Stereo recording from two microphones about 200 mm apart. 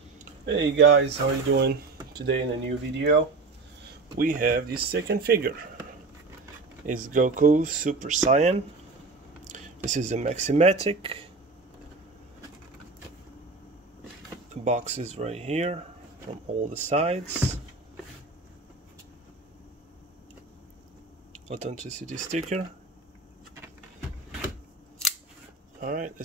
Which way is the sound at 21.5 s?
35° right (ahead or behind).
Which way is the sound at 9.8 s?
35° right (ahead or behind).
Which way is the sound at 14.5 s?
35° right (ahead or behind).